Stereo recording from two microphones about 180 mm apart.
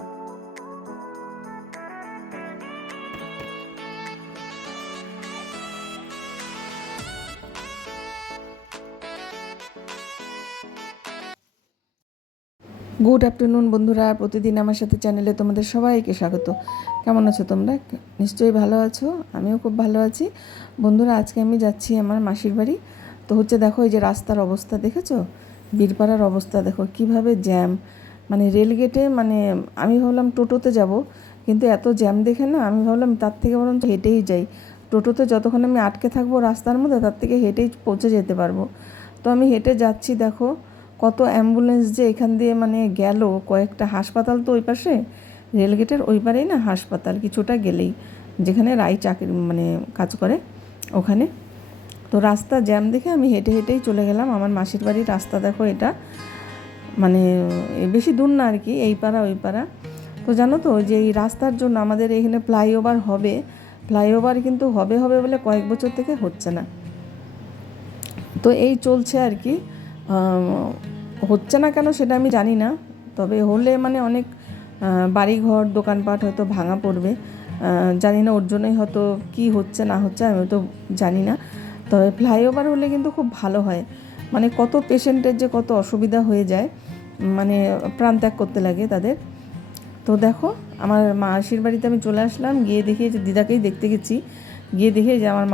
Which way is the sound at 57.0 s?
15° left (ahead or behind).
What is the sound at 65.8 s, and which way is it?
Music, 5° left (ahead or behind).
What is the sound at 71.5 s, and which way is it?
Speech, 20° left (ahead or behind).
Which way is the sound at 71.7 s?
20° left (ahead or behind).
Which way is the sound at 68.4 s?
15° left (ahead or behind).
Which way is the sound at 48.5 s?
15° left (ahead or behind).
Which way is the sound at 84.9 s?
20° left (ahead or behind).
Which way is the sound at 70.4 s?
5° left (ahead or behind).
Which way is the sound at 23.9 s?
20° left (ahead or behind).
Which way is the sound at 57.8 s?
15° left (ahead or behind).